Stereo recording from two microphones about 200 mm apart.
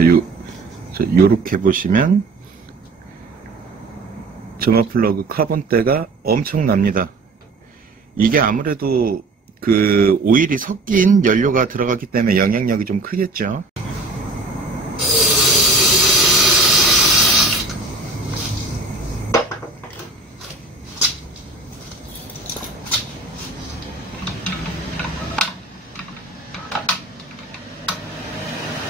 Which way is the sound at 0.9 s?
50° right (ahead or behind).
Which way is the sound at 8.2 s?
45° right (ahead or behind).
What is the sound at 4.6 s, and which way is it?
Speech, 50° right (ahead or behind).